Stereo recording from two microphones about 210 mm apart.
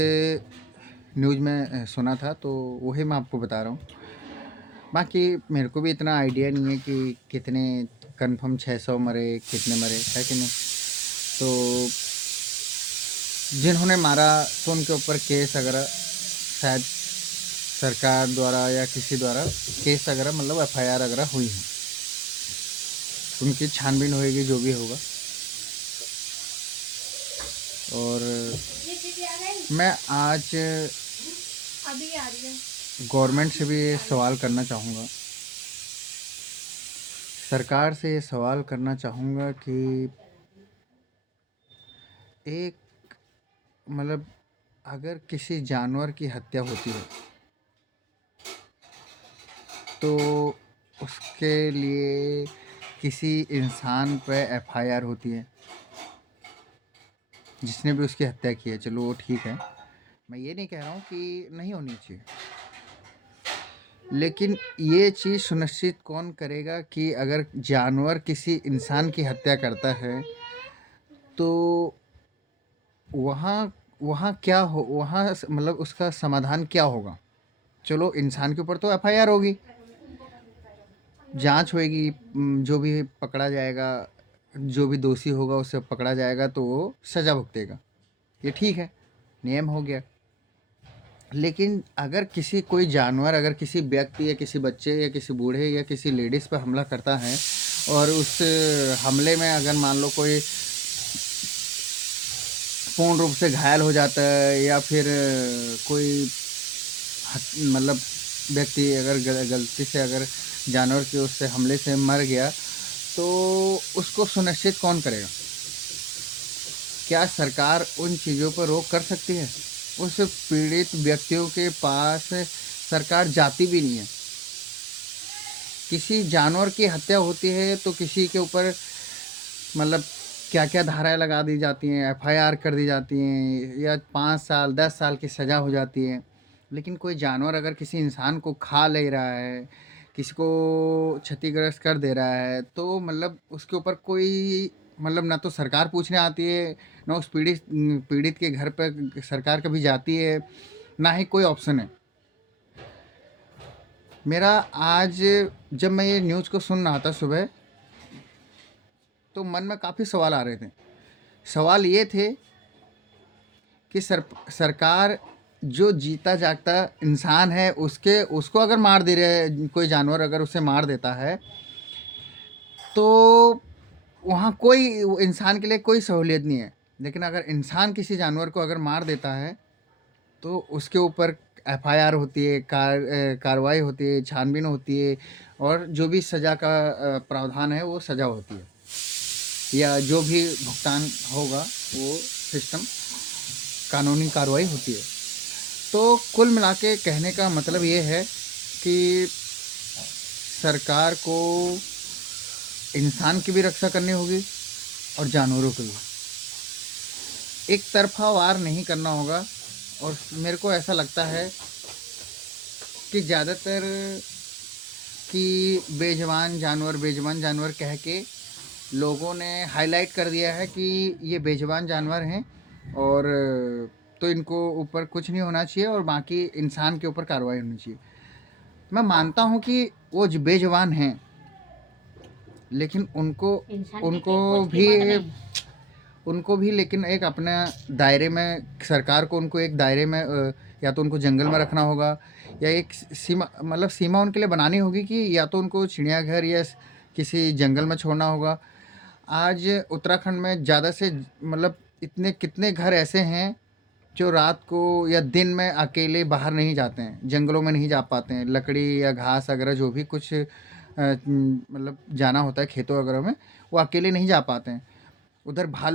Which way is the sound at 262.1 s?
10° right (ahead or behind).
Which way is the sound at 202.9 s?
45° right (ahead or behind).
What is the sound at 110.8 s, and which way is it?
Speech, 40° right (ahead or behind).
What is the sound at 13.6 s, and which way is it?
Speech, 50° right (ahead or behind).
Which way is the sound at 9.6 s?
40° right (ahead or behind).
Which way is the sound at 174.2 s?
35° right (ahead or behind).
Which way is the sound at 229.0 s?
15° right (ahead or behind).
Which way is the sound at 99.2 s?
50° right (ahead or behind).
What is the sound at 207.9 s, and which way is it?
Speech, 40° right (ahead or behind).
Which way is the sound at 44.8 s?
15° right (ahead or behind).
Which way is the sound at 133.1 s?
15° right (ahead or behind).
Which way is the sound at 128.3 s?
40° right (ahead or behind).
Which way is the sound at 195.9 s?
40° right (ahead or behind).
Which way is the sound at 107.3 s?
35° right (ahead or behind).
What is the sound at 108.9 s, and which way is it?
Speech, 50° right (ahead or behind).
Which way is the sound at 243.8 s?
10° right (ahead or behind).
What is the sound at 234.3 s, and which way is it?
A man's voice, 15° right (ahead or behind).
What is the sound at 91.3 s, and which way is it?
Speech, 15° right (ahead or behind).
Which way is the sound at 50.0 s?
35° right (ahead or behind).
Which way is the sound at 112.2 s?
55° right (ahead or behind).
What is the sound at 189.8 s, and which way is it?
Speech, 45° right (ahead or behind).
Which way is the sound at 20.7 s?
45° right (ahead or behind).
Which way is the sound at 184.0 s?
10° right (ahead or behind).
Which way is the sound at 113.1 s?
35° right (ahead or behind).